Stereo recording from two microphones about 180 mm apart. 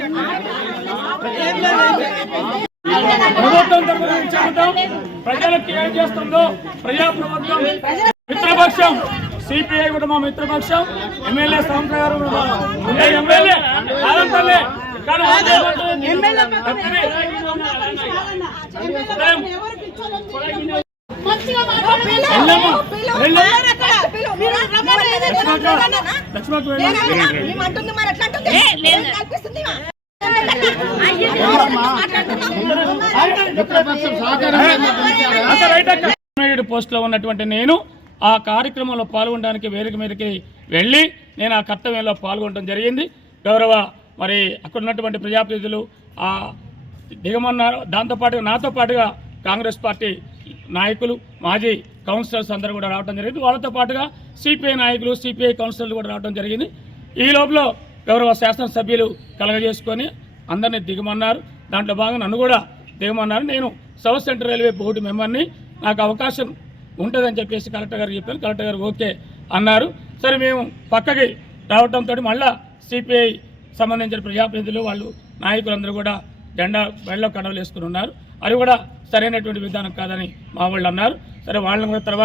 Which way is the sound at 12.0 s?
10° left (ahead or behind).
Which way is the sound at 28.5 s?
35° left (ahead or behind).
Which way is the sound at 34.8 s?
80° left.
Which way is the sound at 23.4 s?
10° left (ahead or behind).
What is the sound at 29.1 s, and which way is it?
A man's voice, centre (ahead or behind).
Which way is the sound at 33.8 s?
5° right (ahead or behind).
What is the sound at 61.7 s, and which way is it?
A man's voice, 5° left (ahead or behind).